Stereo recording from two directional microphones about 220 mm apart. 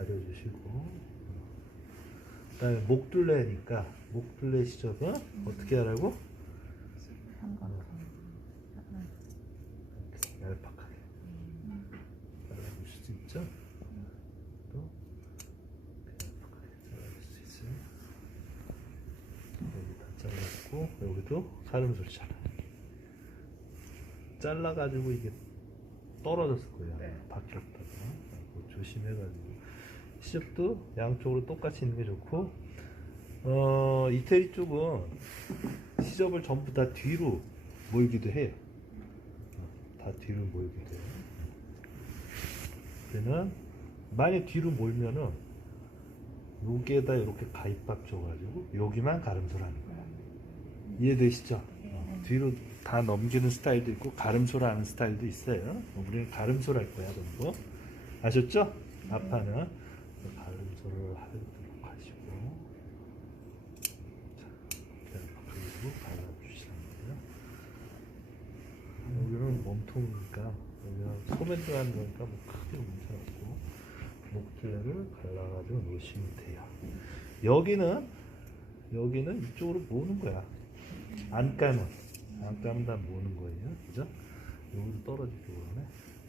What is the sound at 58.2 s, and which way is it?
A man's voice, 40° left (ahead or behind).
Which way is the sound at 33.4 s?
35° left (ahead or behind).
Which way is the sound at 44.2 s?
35° left (ahead or behind).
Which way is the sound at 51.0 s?
40° left (ahead or behind).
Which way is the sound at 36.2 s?
40° left (ahead or behind).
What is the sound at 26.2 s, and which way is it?
Speech, 35° left (ahead or behind).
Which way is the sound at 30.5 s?
35° left (ahead or behind).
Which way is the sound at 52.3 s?
25° left (ahead or behind).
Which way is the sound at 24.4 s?
30° left (ahead or behind).